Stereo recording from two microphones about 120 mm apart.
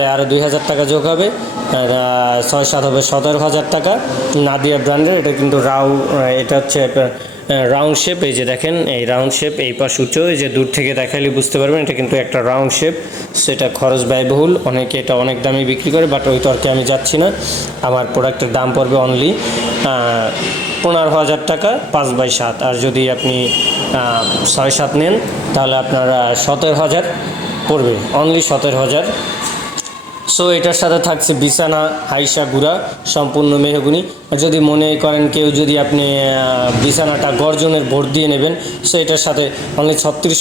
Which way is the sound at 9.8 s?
25° right (ahead or behind).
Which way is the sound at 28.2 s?
45° right (ahead or behind).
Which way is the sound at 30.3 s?
50° right (ahead or behind).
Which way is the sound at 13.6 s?
35° right (ahead or behind).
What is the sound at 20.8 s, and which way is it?
A man's voice, 55° right (ahead or behind).